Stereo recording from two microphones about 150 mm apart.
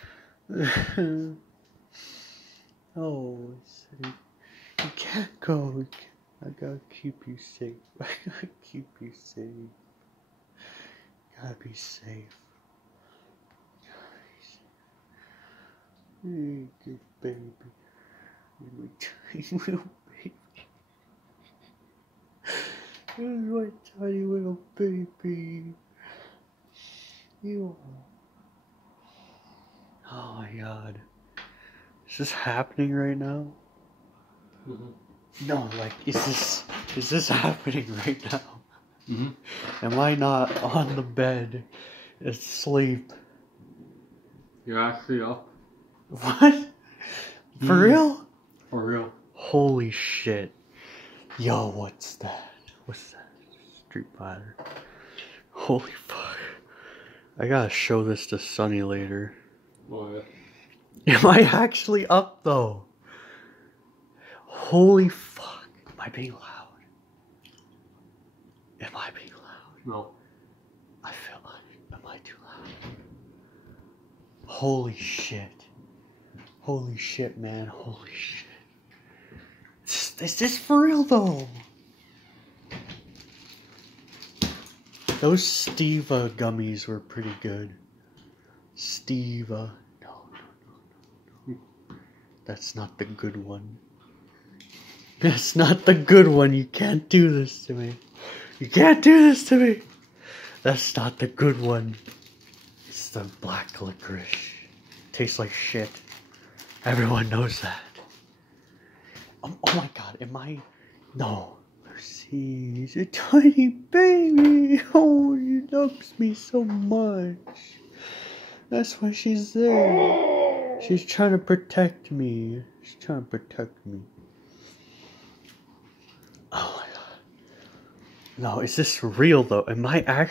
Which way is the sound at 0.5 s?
15° left (ahead or behind).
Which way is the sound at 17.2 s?
25° right (ahead or behind).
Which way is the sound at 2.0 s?
25° left (ahead or behind).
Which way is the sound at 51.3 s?
25° left (ahead or behind).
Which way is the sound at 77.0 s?
30° left (ahead or behind).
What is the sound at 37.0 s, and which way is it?
Speech, 15° left (ahead or behind).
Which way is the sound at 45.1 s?
20° left (ahead or behind).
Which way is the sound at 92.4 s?
25° left (ahead or behind).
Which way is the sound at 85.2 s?
30° left (ahead or behind).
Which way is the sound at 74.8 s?
50° left (ahead or behind).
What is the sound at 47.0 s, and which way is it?
Speech, 15° left (ahead or behind).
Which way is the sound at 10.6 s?
20° right (ahead or behind).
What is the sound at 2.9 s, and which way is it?
Speech, 15° left (ahead or behind).